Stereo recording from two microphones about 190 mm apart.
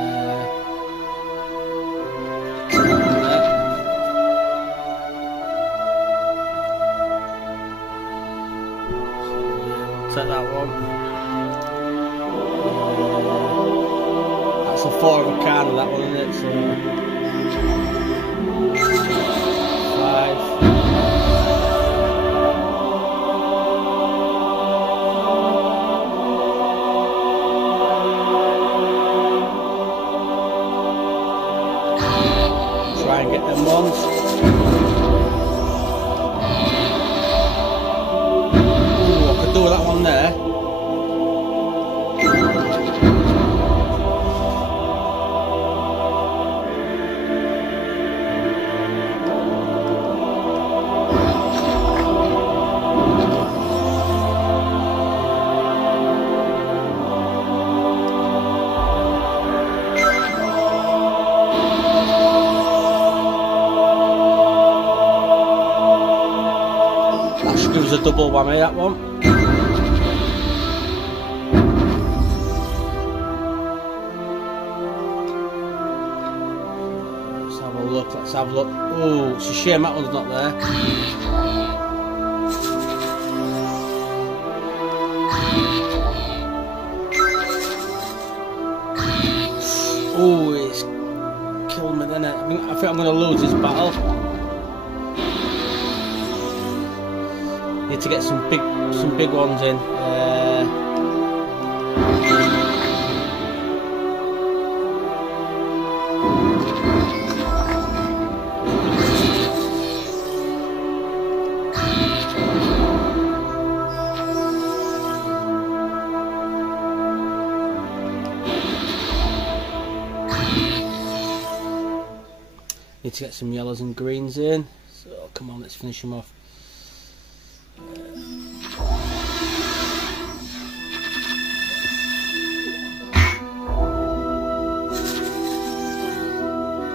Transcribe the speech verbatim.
Take that one. That's a four of a kind, that one, isn't it? So five. Try and get them ones. Do that one there. That should give us a double whammy, that one. Look, let's have a look. Oh, it's a shame that one's not there. Oh, it's killed me, didn't it? I think, I think I'm going to lose this battle. Need to get some big, some big ones in. Uh, Need to get some yellows and greens in. So come on, let's finish them off.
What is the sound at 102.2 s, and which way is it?
Music, centre (ahead or behind).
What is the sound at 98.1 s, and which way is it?
Speech, 25° right (ahead or behind).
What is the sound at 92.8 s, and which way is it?
Speech, 30° right (ahead or behind).